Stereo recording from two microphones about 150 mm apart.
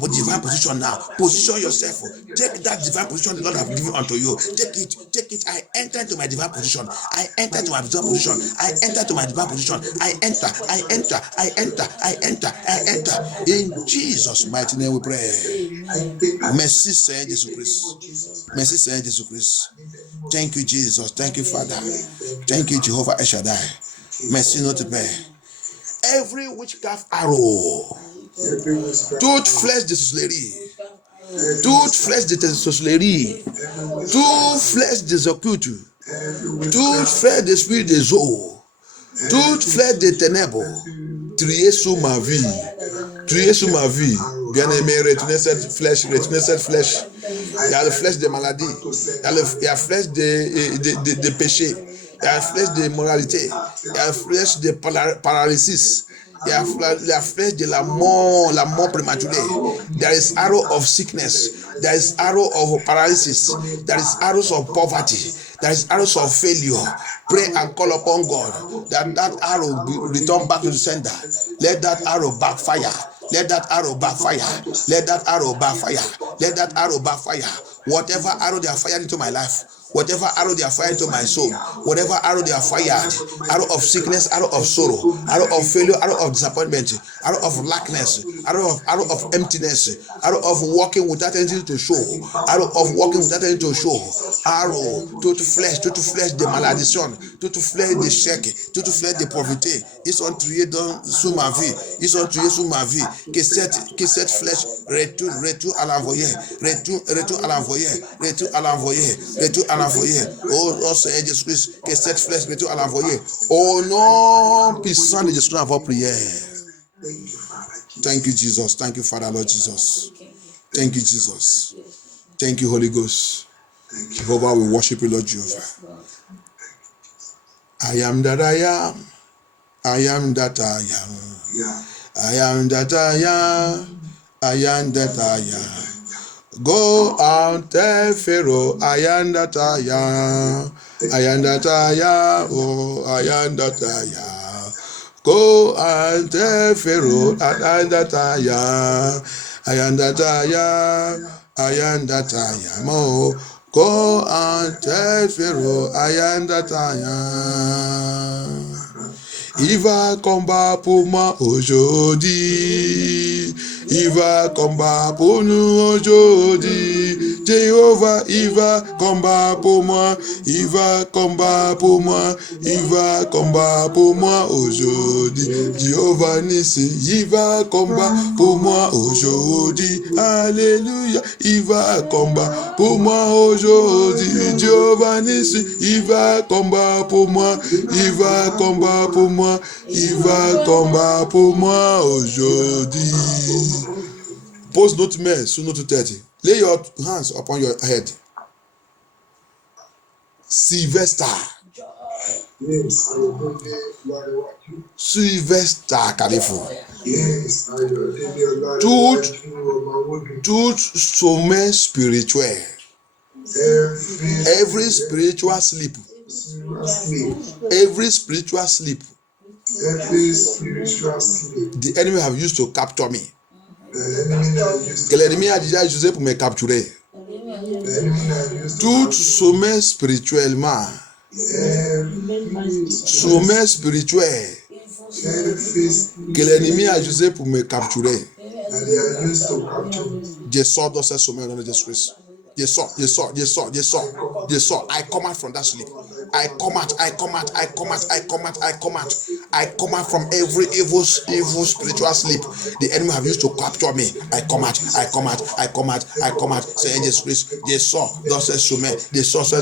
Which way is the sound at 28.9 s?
30° left (ahead or behind).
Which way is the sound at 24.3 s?
30° left (ahead or behind).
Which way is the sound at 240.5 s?
30° left (ahead or behind).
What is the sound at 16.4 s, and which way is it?
Speech, 30° left (ahead or behind).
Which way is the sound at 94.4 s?
25° left (ahead or behind).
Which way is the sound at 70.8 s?
20° left (ahead or behind).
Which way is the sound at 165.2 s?
25° left (ahead or behind).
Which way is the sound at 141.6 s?
25° left (ahead or behind).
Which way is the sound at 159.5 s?
25° left (ahead or behind).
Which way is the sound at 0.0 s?
30° left (ahead or behind).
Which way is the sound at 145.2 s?
25° left (ahead or behind).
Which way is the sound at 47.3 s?
30° left (ahead or behind).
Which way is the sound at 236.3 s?
30° left (ahead or behind).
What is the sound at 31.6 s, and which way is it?
A man's voice, 30° left (ahead or behind).